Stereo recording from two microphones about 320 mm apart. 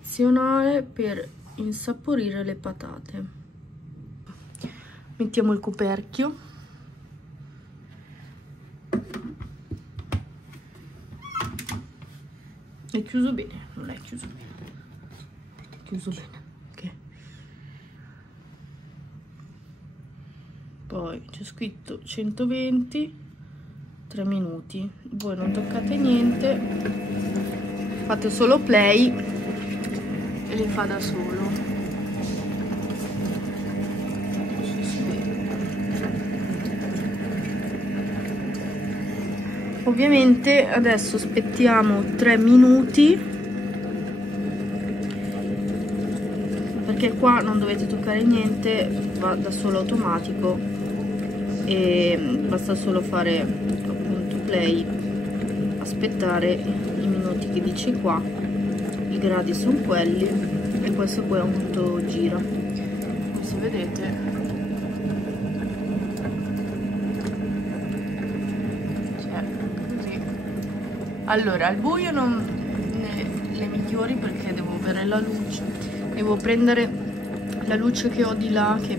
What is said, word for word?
Nazionale per insaporire le patate. Mettiamo il coperchio. È chiuso bene? Non è chiuso bene. È chiuso bene, ok. Poi c'è scritto centoventi, tre minuti. Voi non toccate niente, fate solo play e le fa da solo. Così si vede. Ovviamente adesso aspettiamo tre minuti, perché qua non dovete toccare niente, va da solo automatico e basta solo fare appunto play, aspettare i minuti che dice qua, i gradi sono quelli e questo poi appunto gira. Se vedete cioè, così. Allora al buio non ne, le migliori, perché devo avere la luce, devo prendere la luce che ho di là, che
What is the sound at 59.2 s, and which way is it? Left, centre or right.
A woman's voice, centre.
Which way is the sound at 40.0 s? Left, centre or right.
Centre.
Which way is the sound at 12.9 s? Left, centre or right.
Centre.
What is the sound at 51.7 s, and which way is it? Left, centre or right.
A woman's voice, centre.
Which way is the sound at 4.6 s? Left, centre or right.
Centre.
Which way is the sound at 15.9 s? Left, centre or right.
Right.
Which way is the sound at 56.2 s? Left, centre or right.
Centre.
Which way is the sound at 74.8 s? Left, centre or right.
Centre.